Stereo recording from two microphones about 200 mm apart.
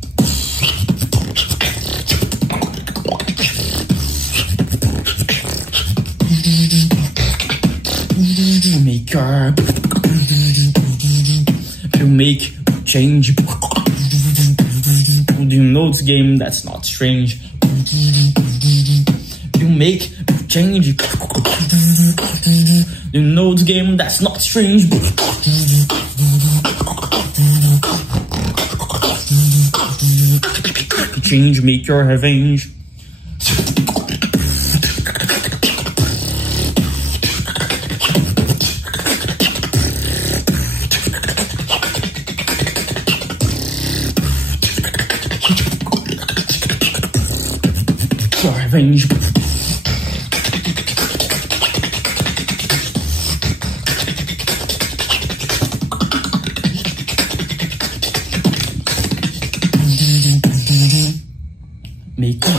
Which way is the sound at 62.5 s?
50° left (ahead or behind).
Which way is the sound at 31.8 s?
15° left (ahead or behind).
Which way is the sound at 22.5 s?
15° right (ahead or behind).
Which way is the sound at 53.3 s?
5° left (ahead or behind).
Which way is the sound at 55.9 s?
5° left (ahead or behind).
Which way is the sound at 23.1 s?
10° left (ahead or behind).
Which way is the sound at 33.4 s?
5° left (ahead or behind).